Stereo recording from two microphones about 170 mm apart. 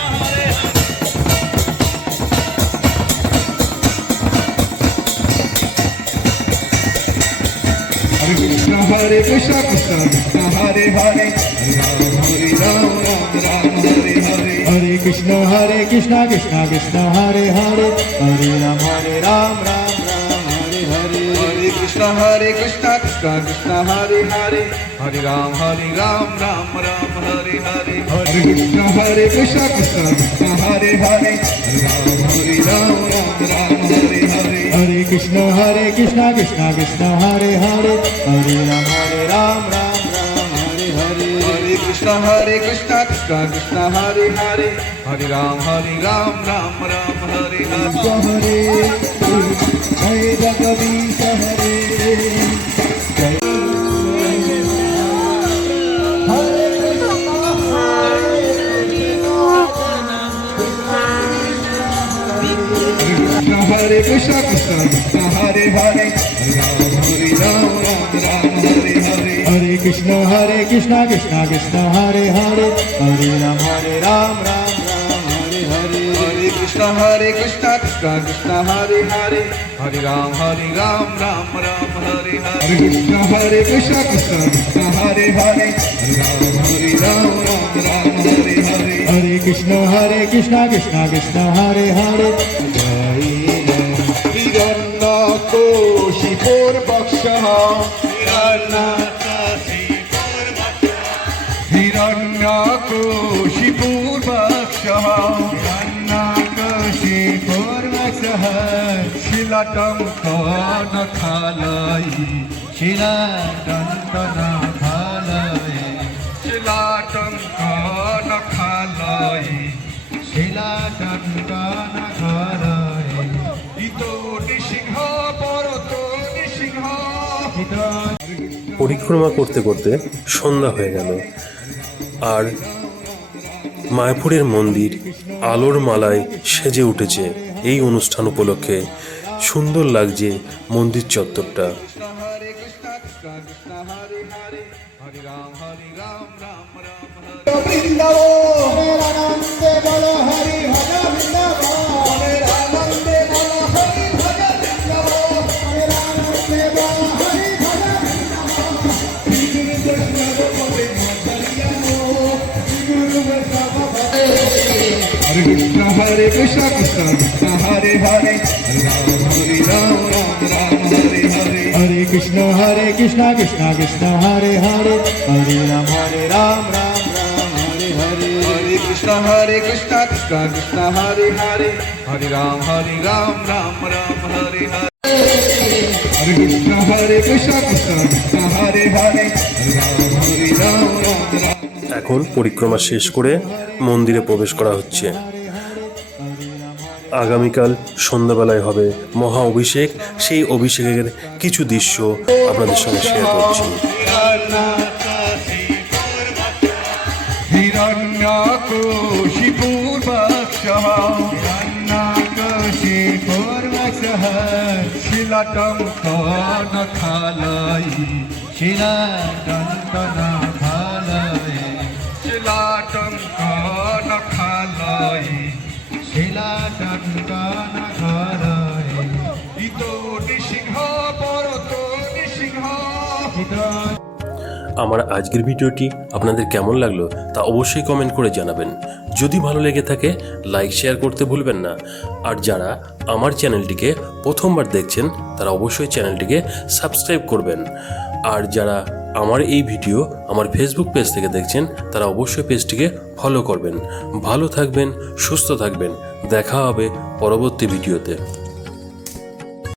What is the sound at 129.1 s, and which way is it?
Speech, centre (ahead or behind).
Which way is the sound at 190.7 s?
90° left.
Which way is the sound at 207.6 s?
35° left (ahead or behind).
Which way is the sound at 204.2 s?
45° left (ahead or behind).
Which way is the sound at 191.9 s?
Centre (ahead or behind).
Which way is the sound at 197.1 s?
Centre (ahead or behind).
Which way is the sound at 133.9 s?
Centre (ahead or behind).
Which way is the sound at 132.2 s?
Centre (ahead or behind).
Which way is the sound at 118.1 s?
30° left (ahead or behind).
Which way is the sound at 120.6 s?
35° left (ahead or behind).